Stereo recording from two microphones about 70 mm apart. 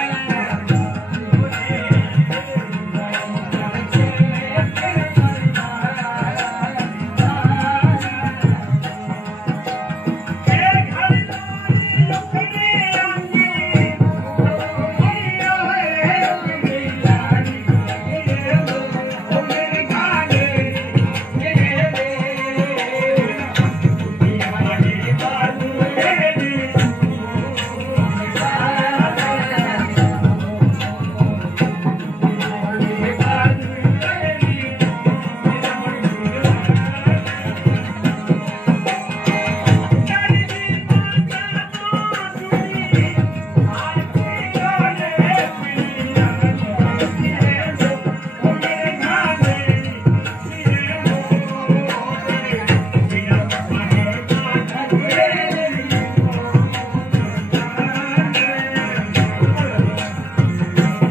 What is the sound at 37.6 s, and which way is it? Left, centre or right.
Music, centre.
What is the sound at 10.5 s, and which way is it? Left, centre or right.
Music, left.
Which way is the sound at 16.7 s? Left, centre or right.
Left.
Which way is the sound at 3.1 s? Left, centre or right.
Left.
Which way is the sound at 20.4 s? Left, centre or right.
Left.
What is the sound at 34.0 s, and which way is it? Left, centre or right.
Tabla, left.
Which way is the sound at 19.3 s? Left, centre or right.
Left.